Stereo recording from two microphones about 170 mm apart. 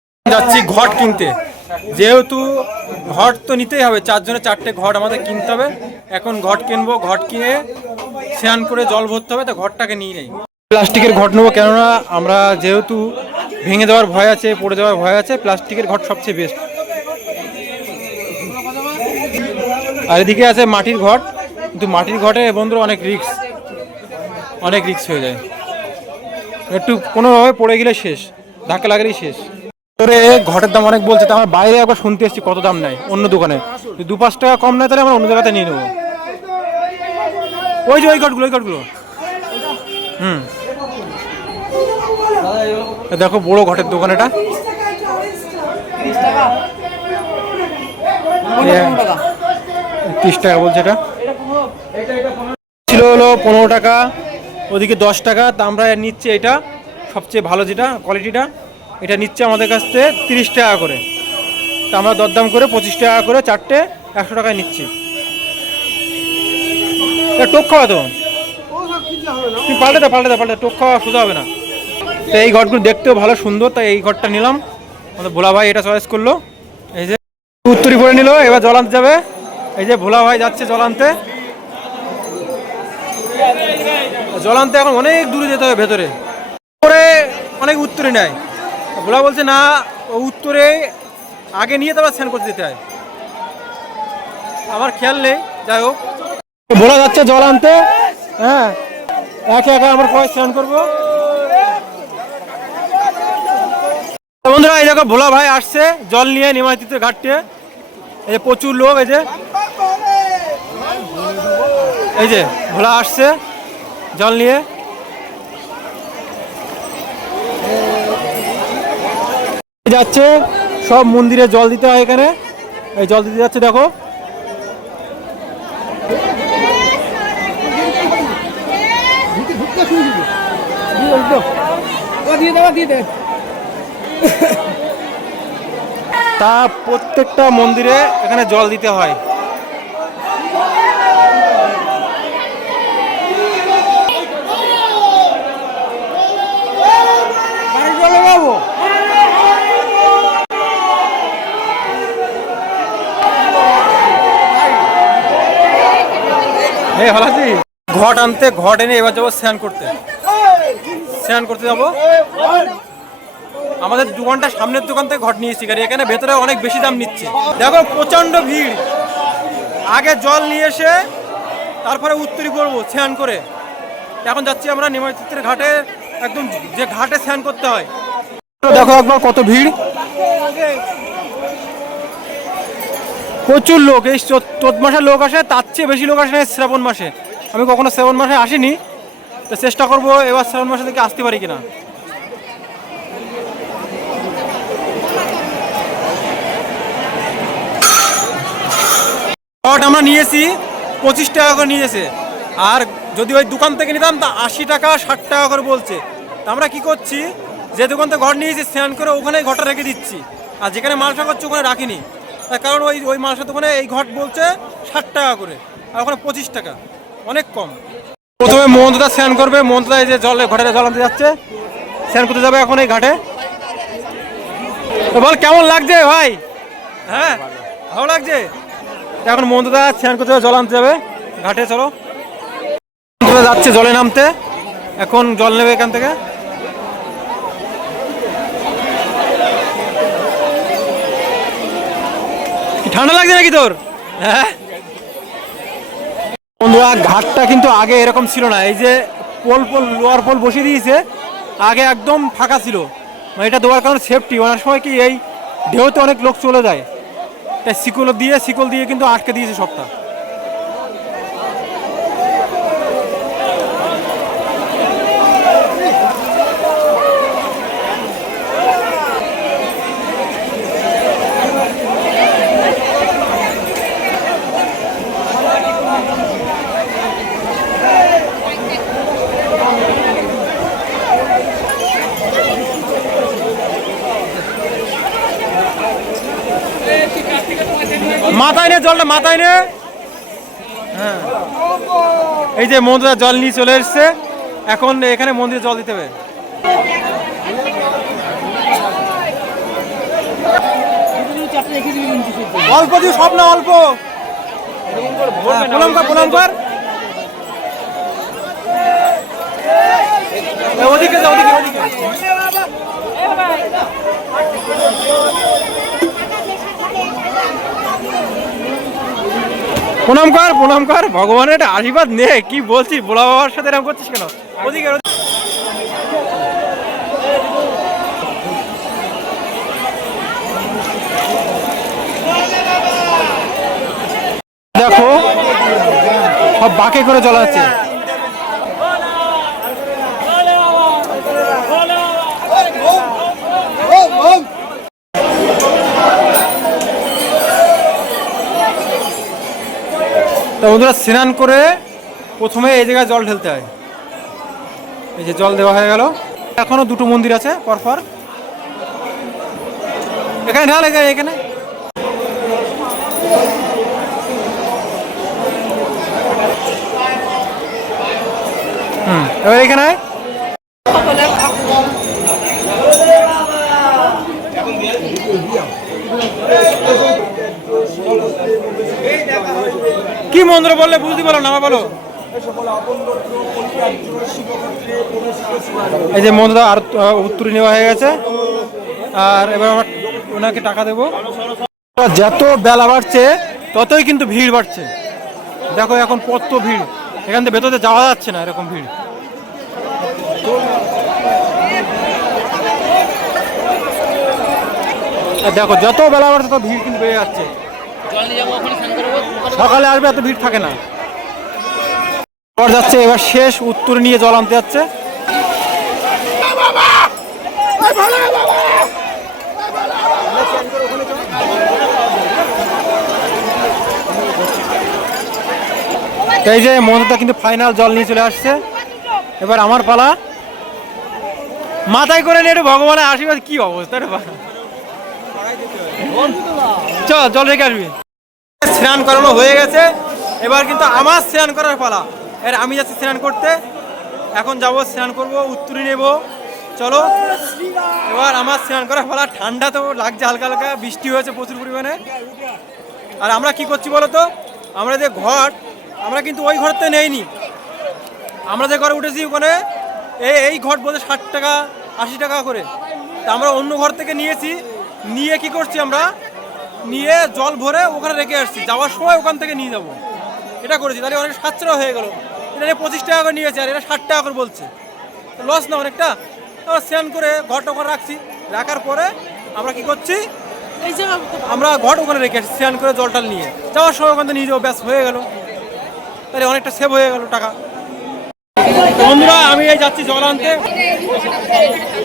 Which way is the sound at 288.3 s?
10° left (ahead or behind).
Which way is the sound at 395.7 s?
10° right (ahead or behind).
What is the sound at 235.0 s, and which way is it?
A man's voice, centre (ahead or behind).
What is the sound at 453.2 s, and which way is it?
A man's voice, centre (ahead or behind).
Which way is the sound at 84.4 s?
Centre (ahead or behind).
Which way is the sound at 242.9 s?
Centre (ahead or behind).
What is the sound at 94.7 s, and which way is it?
Speech, 10° right (ahead or behind).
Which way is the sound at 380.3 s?
Centre (ahead or behind).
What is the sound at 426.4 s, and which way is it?
A man's voice, 5° right (ahead or behind).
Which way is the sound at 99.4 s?
30° right (ahead or behind).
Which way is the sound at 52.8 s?
15° right (ahead or behind).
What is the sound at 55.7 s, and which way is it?
Speech, 15° right (ahead or behind).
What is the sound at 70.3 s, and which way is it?
A man's voice, 5° left (ahead or behind).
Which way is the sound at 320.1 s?
5° right (ahead or behind).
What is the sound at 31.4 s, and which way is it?
A man's voice, 25° right (ahead or behind).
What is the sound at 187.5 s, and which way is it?
A man's voice, 10° right (ahead or behind).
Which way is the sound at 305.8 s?
15° right (ahead or behind).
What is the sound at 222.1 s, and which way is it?
Speech, 5° left (ahead or behind).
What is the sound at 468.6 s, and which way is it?
A man's voice, centre (ahead or behind).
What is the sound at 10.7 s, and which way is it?
Speech, 5° right (ahead or behind).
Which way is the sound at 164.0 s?
Centre (ahead or behind).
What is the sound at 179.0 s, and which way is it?
Speech, 25° right (ahead or behind).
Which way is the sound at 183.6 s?
10° right (ahead or behind).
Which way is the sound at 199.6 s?
Centre (ahead or behind).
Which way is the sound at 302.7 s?
20° right (ahead or behind).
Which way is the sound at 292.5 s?
5° left (ahead or behind).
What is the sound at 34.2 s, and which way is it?
A man's voice, 10° right (ahead or behind).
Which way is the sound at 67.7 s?
10° left (ahead or behind).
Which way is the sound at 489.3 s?
5° left (ahead or behind).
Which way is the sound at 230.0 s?
20° left (ahead or behind).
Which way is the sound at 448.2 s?
Centre (ahead or behind).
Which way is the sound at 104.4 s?
5° left (ahead or behind).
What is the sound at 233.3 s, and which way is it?
Speech, 10° left (ahead or behind).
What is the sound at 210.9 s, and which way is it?
Speech, centre (ahead or behind).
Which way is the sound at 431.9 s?
Centre (ahead or behind).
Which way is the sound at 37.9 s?
10° right (ahead or behind).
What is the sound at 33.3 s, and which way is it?
A man's voice, 20° right (ahead or behind).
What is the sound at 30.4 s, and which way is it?
A man's voice, centre (ahead or behind).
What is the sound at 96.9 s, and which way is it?
Speech, 35° right (ahead or behind).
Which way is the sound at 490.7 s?
60° left (ahead or behind).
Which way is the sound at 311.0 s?
10° right (ahead or behind).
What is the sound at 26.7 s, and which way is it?
A man's voice, centre (ahead or behind).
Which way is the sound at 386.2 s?
5° left (ahead or behind).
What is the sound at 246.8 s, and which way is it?
Speech, 25° right (ahead or behind).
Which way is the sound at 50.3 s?
10° right (ahead or behind).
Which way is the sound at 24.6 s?
Centre (ahead or behind).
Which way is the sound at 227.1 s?
5° right (ahead or behind).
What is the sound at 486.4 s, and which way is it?
A man's voice, centre (ahead or behind).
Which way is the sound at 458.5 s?
Centre (ahead or behind).